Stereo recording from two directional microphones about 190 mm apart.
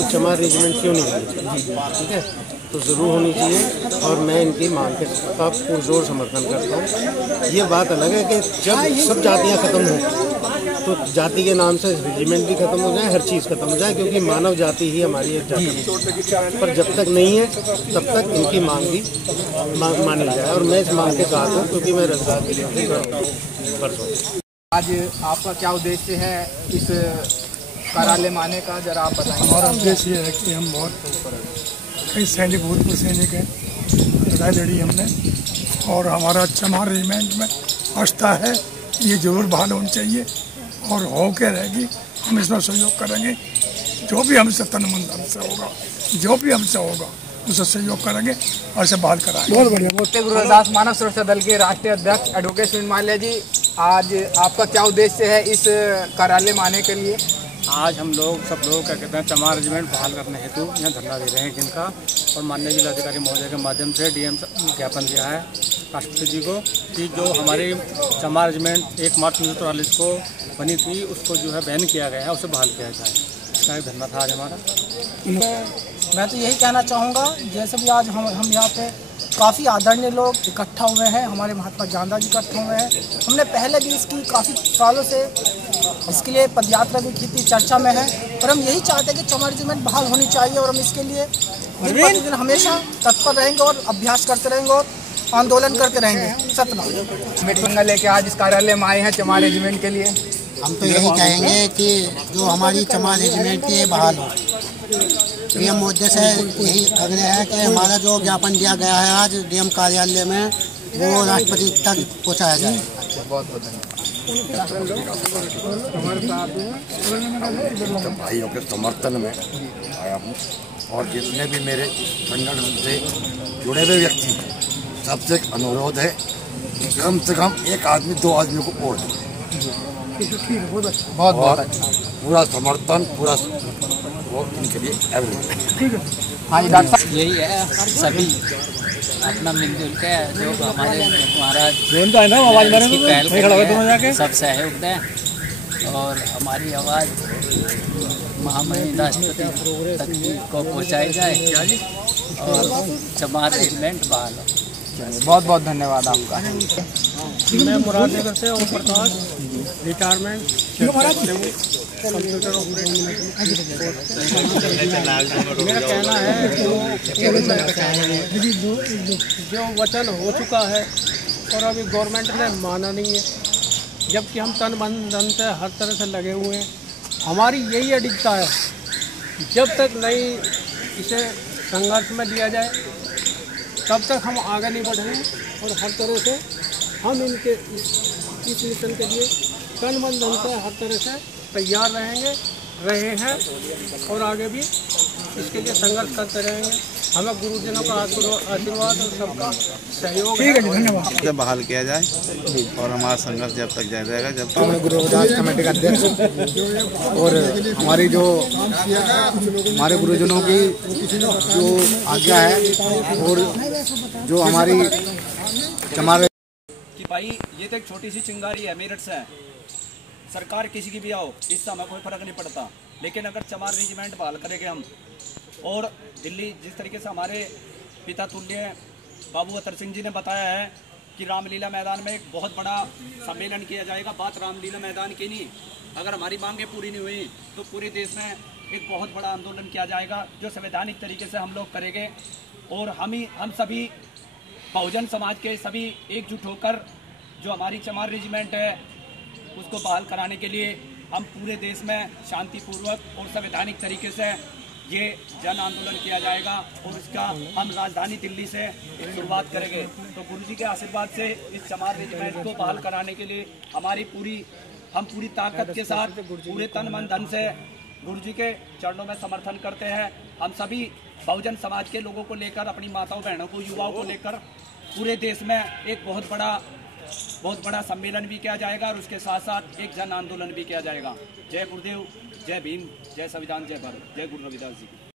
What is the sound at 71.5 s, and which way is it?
Speech, 10° left (ahead or behind).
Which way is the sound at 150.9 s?
5° left (ahead or behind).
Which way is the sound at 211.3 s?
40° right (ahead or behind).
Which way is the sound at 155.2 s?
15° right (ahead or behind).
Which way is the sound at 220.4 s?
40° left (ahead or behind).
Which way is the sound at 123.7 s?
5° left (ahead or behind).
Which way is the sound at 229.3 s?
40° left (ahead or behind).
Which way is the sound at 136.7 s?
Centre (ahead or behind).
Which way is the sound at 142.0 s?
40° left (ahead or behind).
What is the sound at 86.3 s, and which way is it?
Speech, 5° left (ahead or behind).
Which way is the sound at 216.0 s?
5° left (ahead or behind).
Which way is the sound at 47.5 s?
5° left (ahead or behind).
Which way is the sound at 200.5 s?
60° left (ahead or behind).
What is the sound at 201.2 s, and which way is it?
Speech, 5° left (ahead or behind).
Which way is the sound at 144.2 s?
5° left (ahead or behind).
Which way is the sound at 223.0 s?
30° left (ahead or behind).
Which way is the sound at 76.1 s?
5° left (ahead or behind).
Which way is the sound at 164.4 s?
35° left (ahead or behind).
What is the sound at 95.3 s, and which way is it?
Speech, centre (ahead or behind).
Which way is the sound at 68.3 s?
5° left (ahead or behind).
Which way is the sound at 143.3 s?
40° left (ahead or behind).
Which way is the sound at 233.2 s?
45° left (ahead or behind).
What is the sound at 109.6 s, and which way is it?
Speech, 10° left (ahead or behind).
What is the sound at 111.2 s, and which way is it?
Speech, 5° left (ahead or behind).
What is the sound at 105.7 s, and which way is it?
Speech, centre (ahead or behind).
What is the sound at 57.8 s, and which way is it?
Speech, centre (ahead or behind).